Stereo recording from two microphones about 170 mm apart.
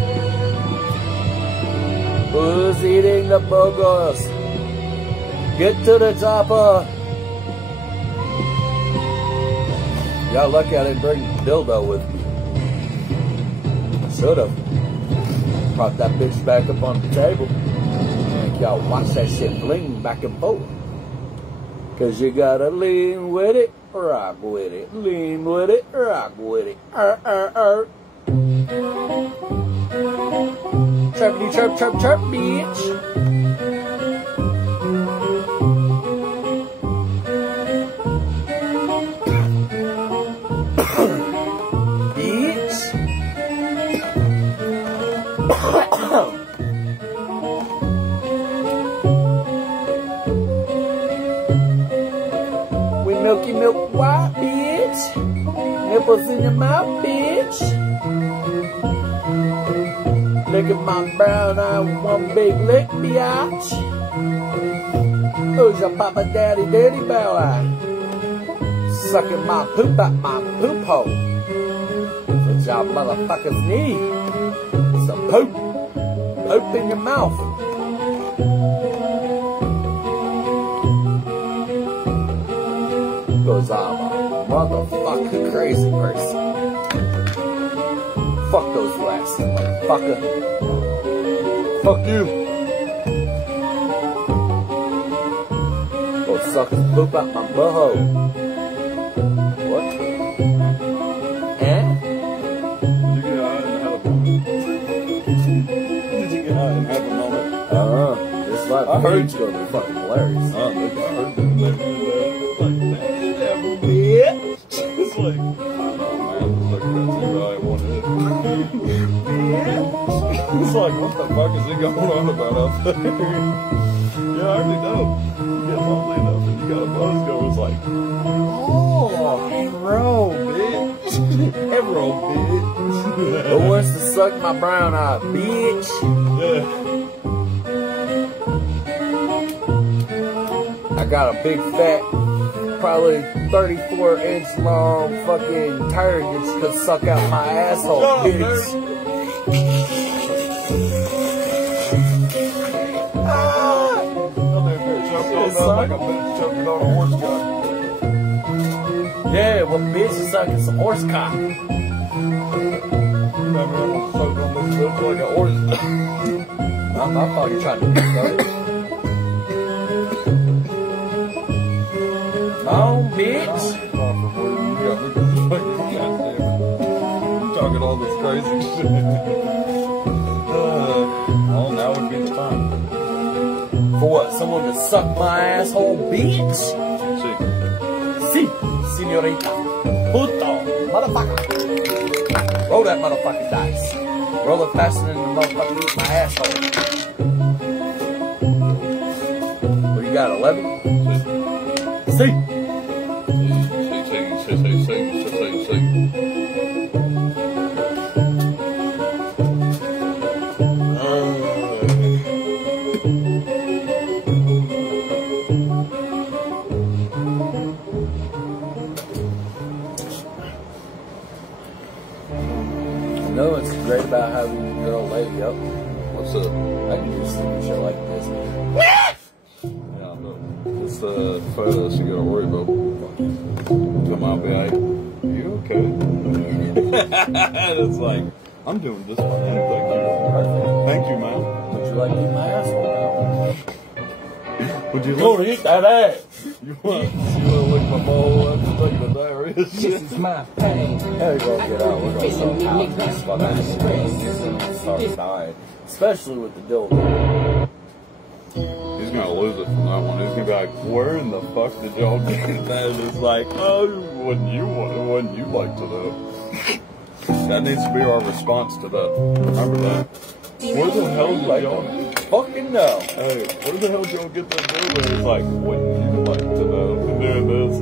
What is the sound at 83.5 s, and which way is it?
Music, 20° right (ahead or behind).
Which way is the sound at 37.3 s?
20° right (ahead or behind).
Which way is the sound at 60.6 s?
10° right (ahead or behind).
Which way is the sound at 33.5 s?
20° right (ahead or behind).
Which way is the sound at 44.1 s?
20° right (ahead or behind).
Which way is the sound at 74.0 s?
40° right (ahead or behind).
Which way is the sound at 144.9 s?
15° right (ahead or behind).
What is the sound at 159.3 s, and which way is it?
Music, 20° right (ahead or behind).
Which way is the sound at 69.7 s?
15° right (ahead or behind).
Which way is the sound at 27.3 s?
10° right (ahead or behind).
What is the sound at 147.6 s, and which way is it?
Speech, 20° right (ahead or behind).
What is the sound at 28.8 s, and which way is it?
Music, 35° right (ahead or behind).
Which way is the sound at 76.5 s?
20° right (ahead or behind).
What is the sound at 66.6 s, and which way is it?
Speech, 25° right (ahead or behind).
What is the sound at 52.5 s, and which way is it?
Music, 20° right (ahead or behind).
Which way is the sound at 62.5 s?
15° right (ahead or behind).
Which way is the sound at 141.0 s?
15° right (ahead or behind).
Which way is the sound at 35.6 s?
50° right (ahead or behind).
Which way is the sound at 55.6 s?
20° right (ahead or behind).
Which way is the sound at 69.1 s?
15° right (ahead or behind).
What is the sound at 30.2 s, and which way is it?
Music, 20° right (ahead or behind).